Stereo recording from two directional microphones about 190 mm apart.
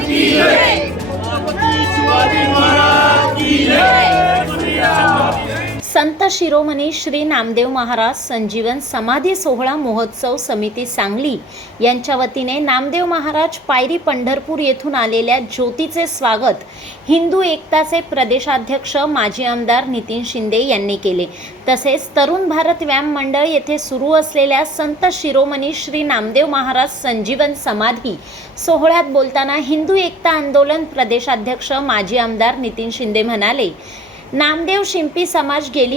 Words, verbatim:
संत शिरोमणी श्री नामदेव महाराज संजीवन समाधी सोहळा महोत्सव समिती सांगली यांच्या वतीने नामदेव महाराज पायरी पंढरपूर येथून आलेल्या ज्योतीचे स्वागत हिंदू एकताचे प्रदेशाध्यक्ष माजी आमदार नितीन शिंदे यांनी केले। तसेच तरुण भारत व्यायाम मंडळ येथे सुरू असलेल्या संत शिरोमणी श्री नामदेव महाराज संजीवन समाधी सोहळ्यात बोलताना हिंदू एकता आंदोलन प्रदेशाध्यक्ष माजी आमदार नितीन शिंदे म्हणाले, नामदेव शिंपी समाज गेली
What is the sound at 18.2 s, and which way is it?
A woman's voice, 35° right (ahead or behind).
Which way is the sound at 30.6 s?
35° right (ahead or behind).